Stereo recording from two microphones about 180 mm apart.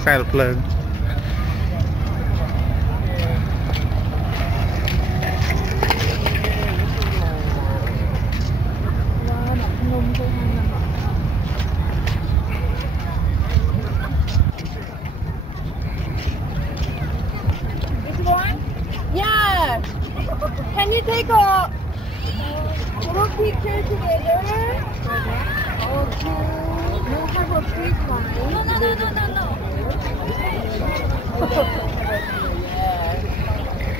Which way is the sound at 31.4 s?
30° left (ahead or behind).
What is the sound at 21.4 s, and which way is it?
Speech, 30° left (ahead or behind).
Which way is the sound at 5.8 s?
50° right (ahead or behind).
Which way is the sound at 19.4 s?
5° left (ahead or behind).